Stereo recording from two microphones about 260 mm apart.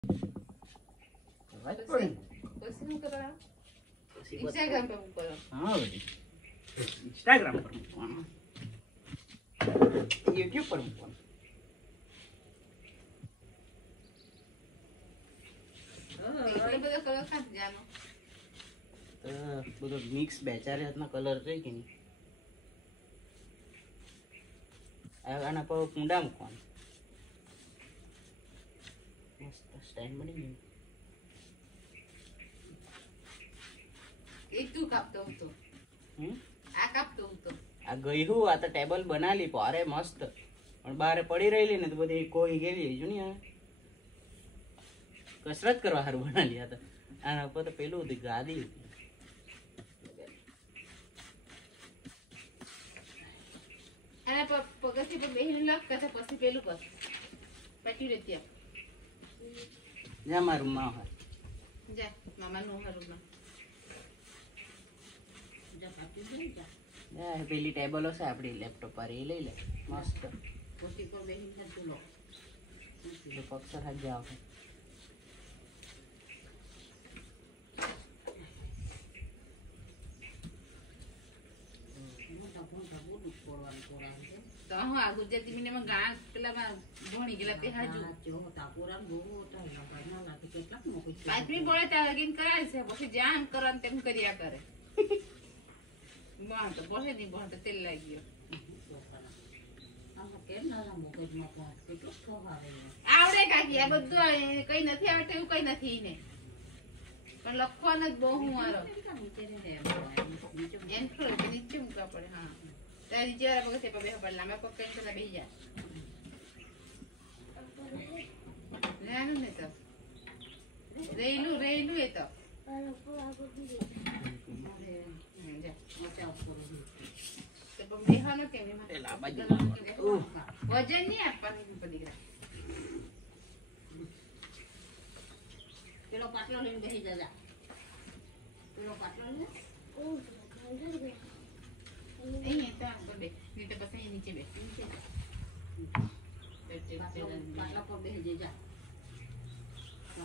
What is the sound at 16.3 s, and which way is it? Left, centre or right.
A woman's voice, left.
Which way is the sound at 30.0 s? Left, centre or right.
Centre.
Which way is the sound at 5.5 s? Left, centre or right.
Centre.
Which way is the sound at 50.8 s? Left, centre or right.
Centre.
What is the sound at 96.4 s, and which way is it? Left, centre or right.
A woman's voice, left.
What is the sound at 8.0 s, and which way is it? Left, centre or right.
Speech, centre.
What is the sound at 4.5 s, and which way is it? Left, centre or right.
A woman's voice, left.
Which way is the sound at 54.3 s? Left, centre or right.
Left.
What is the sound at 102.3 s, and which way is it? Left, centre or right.
Speech, left.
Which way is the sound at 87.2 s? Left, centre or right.
Left.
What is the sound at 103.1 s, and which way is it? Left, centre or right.
A woman's voice, left.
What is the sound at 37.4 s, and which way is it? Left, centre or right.
A man's voice, centre.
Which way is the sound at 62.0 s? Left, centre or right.
Left.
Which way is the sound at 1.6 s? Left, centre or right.
Centre.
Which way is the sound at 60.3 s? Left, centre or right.
Centre.